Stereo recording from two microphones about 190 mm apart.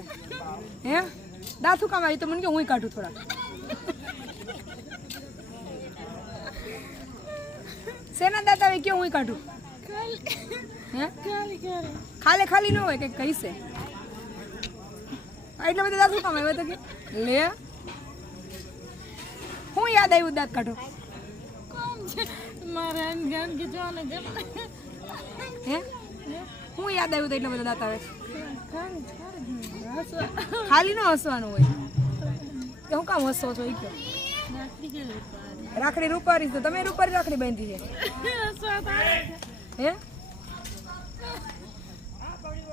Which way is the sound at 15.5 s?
5° left (ahead or behind).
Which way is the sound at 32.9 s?
10° left (ahead or behind).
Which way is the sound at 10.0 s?
20° right (ahead or behind).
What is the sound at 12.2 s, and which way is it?
Speech, 5° left (ahead or behind).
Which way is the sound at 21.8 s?
20° right (ahead or behind).